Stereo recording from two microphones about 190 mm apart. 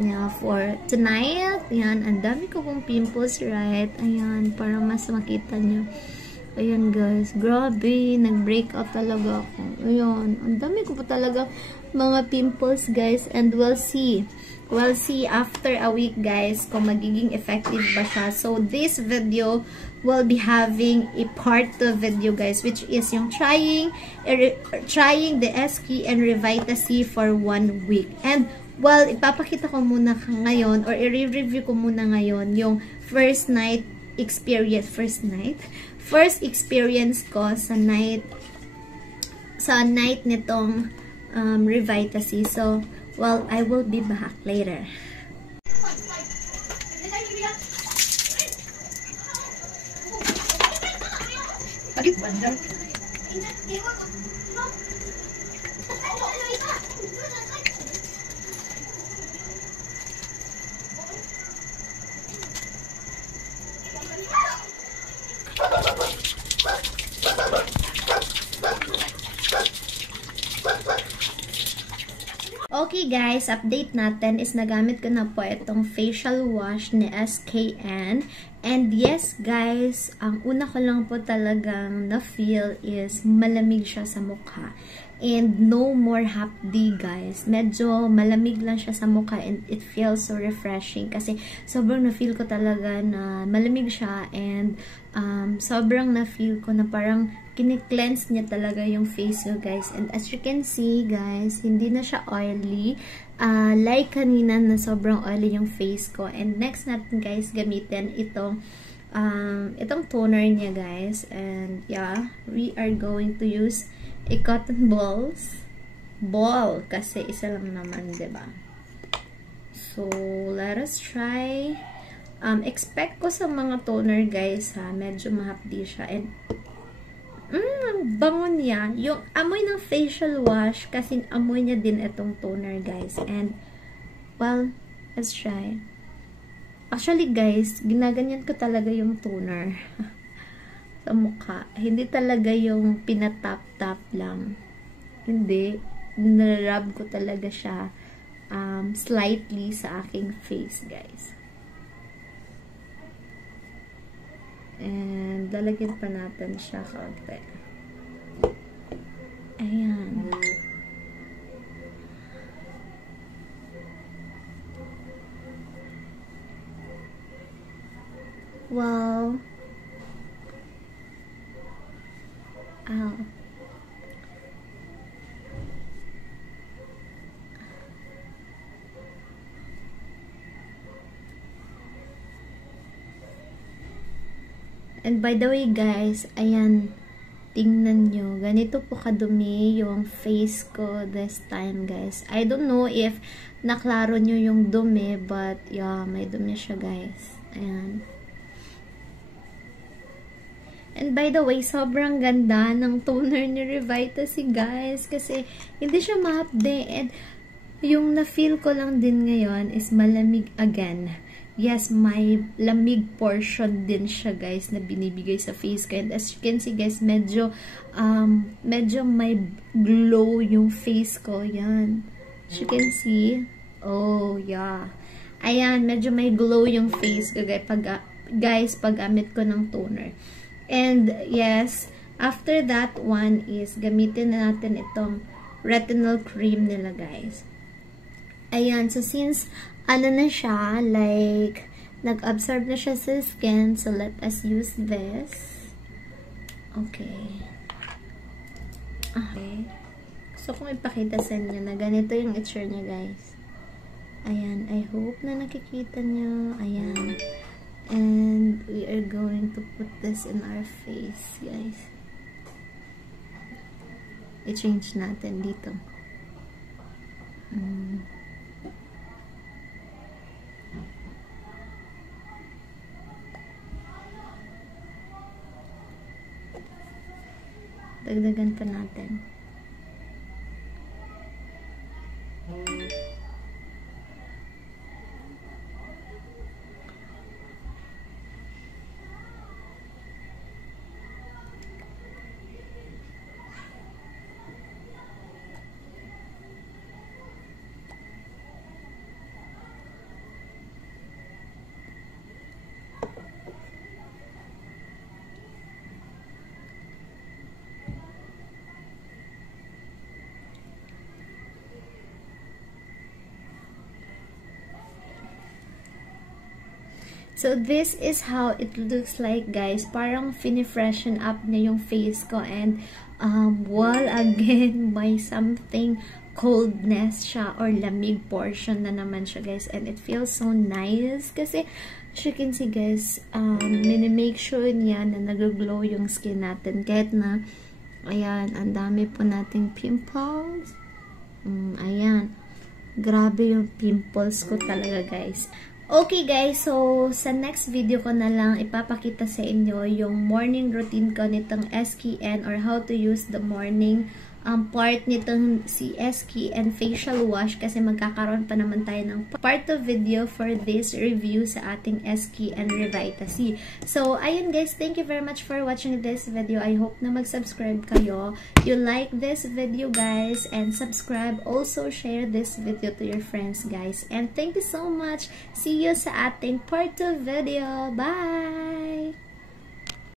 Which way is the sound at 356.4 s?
5° right (ahead or behind).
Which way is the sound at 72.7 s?
5° right (ahead or behind).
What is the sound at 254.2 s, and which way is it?
A woman's voice, centre (ahead or behind).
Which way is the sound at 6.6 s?
5° left (ahead or behind).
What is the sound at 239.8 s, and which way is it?
A woman's voice, 5° right (ahead or behind).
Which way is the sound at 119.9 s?
10° right (ahead or behind).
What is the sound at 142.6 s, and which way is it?
A woman's voice, 5° right (ahead or behind).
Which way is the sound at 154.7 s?
10° right (ahead or behind).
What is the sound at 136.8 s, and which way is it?
A woman's voice, 5° right (ahead or behind).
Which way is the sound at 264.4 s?
10° right (ahead or behind).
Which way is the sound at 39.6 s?
5° right (ahead or behind).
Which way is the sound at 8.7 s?
15° right (ahead or behind).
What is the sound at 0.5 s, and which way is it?
A woman's voice, 10° right (ahead or behind).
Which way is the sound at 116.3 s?
Centre (ahead or behind).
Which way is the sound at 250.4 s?
10° right (ahead or behind).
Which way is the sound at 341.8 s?
20° right (ahead or behind).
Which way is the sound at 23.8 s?
5° right (ahead or behind).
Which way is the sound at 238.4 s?
10° right (ahead or behind).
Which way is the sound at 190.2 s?
Centre (ahead or behind).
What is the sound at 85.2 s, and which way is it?
A woman's voice, 5° right (ahead or behind).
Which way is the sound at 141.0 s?
5° right (ahead or behind).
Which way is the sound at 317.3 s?
10° right (ahead or behind).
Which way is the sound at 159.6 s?
5° right (ahead or behind).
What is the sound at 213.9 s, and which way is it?
A woman's voice, 5° right (ahead or behind).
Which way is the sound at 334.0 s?
10° right (ahead or behind).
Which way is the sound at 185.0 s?
10° right (ahead or behind).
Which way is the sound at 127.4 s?
5° right (ahead or behind).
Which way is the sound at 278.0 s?
5° right (ahead or behind).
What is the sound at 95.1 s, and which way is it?
A woman's voice, 10° right (ahead or behind).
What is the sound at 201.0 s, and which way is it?
A woman's voice, 5° right (ahead or behind).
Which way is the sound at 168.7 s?
10° right (ahead or behind).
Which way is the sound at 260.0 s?
10° right (ahead or behind).